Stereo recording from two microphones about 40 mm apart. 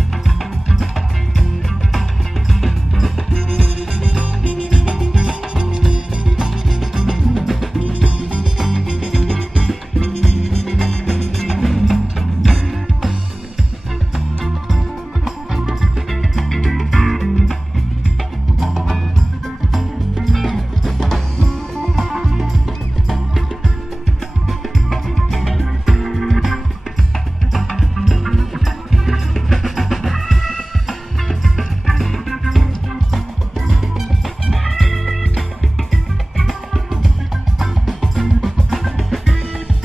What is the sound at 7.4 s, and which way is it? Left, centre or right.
Music, centre.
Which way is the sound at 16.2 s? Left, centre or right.
Centre.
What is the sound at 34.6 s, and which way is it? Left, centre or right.
Music, centre.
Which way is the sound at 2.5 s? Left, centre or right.
Centre.